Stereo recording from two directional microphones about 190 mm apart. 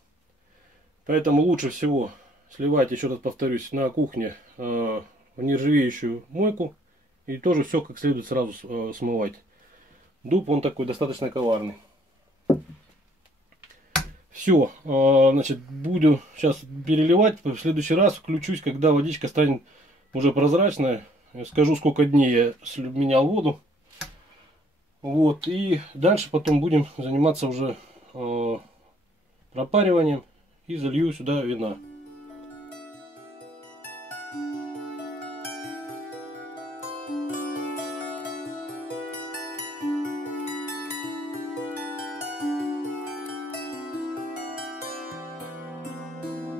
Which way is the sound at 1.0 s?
45° right (ahead or behind).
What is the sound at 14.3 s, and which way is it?
Speech, 40° right (ahead or behind).